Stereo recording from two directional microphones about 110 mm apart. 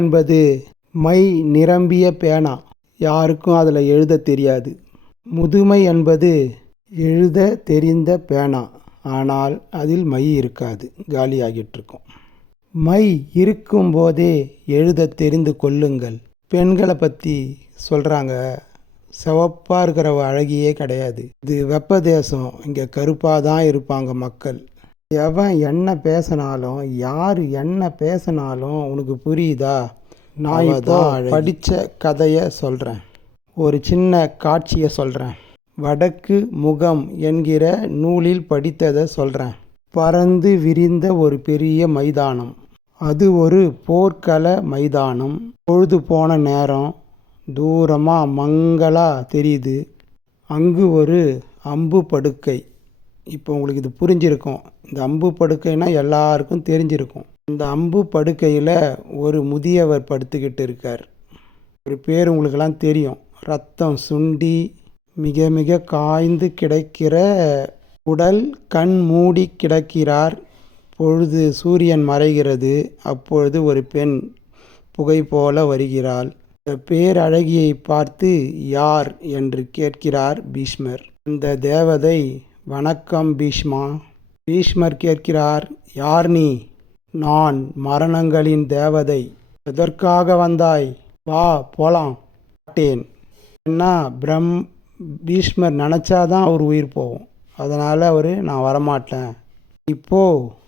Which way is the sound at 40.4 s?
35° left (ahead or behind).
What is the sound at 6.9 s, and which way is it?
Speech, 35° left (ahead or behind).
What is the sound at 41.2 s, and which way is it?
Speech, 25° left (ahead or behind).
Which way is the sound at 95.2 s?
20° left (ahead or behind).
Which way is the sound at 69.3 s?
25° left (ahead or behind).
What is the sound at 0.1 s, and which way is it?
Speech, 30° left (ahead or behind).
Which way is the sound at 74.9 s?
25° left (ahead or behind).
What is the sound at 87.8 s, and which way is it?
Speech, 20° left (ahead or behind).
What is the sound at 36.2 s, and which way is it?
Speech, 15° left (ahead or behind).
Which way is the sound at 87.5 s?
5° left (ahead or behind).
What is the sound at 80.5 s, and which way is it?
Speech, 25° left (ahead or behind).